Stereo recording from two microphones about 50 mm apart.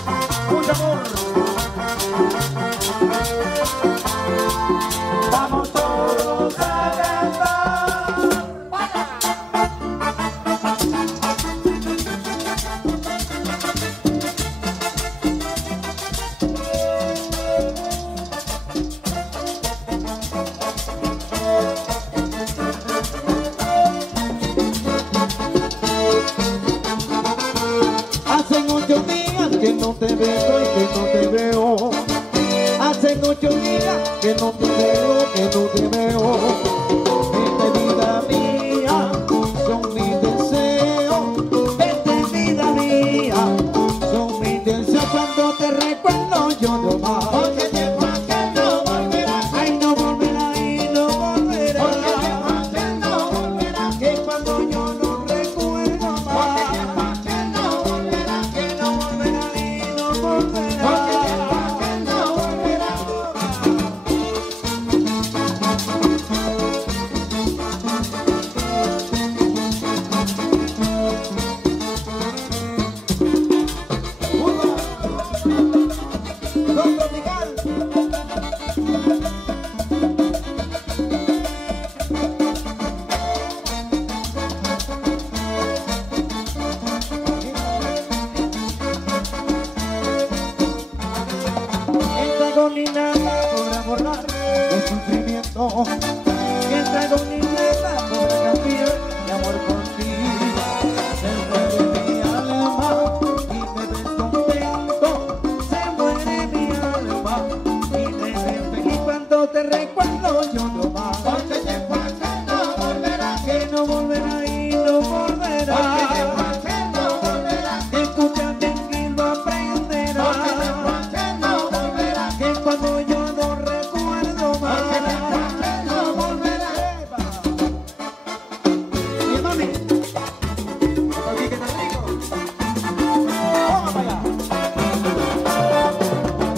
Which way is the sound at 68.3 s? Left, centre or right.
Centre.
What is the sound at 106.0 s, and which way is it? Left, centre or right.
Music, centre.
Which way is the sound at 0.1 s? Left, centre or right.
Centre.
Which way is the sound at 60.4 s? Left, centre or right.
Centre.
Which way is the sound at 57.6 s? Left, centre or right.
Centre.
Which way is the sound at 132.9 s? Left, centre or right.
Centre.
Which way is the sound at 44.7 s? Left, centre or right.
Centre.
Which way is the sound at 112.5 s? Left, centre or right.
Centre.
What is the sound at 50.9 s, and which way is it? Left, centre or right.
Salsa music, centre.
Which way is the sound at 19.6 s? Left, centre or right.
Centre.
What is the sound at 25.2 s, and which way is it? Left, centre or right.
Music, centre.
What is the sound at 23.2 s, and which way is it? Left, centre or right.
Music, centre.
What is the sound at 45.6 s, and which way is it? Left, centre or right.
Music, centre.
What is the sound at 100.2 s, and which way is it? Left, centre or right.
Music, centre.